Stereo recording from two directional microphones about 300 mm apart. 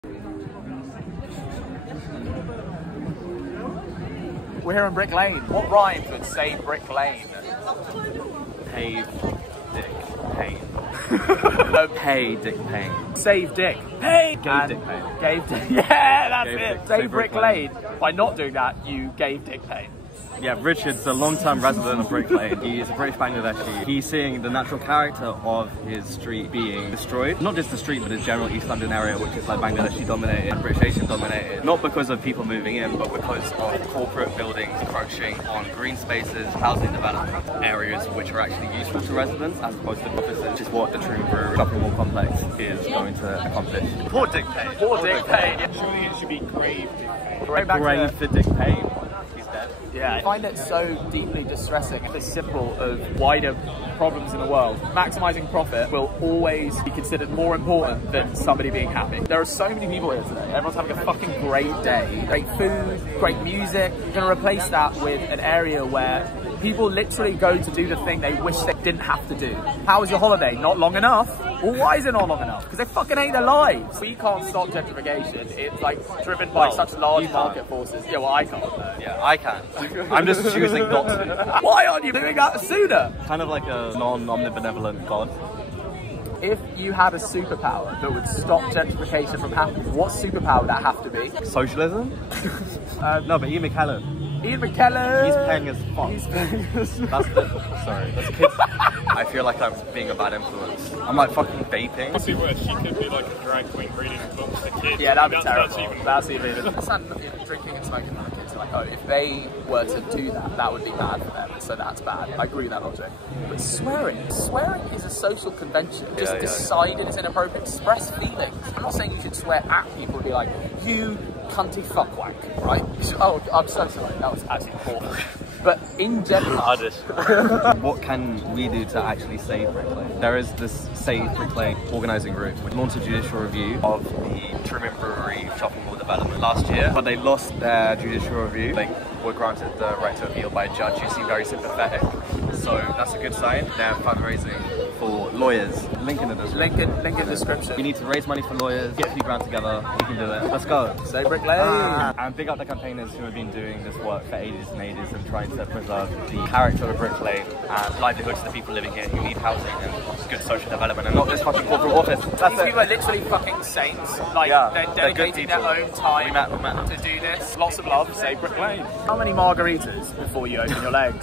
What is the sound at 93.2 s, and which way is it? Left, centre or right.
Speech, centre.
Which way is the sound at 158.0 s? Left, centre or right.
Centre.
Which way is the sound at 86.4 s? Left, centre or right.
Centre.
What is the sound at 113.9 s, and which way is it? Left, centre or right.
A man's voice, centre.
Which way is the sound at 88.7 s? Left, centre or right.
Centre.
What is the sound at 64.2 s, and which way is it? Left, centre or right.
Speech, centre.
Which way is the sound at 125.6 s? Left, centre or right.
Centre.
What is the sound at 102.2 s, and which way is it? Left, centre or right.
Speech, left.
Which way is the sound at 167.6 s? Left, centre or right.
Centre.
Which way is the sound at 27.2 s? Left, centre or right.
Centre.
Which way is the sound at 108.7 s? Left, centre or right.
Centre.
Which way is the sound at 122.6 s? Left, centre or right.
Centre.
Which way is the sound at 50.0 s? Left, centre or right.
Centre.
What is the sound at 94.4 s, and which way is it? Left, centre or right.
Speech, centre.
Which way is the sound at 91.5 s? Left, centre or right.
Centre.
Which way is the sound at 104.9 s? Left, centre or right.
Centre.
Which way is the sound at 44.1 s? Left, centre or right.
Centre.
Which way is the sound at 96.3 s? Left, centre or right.
Centre.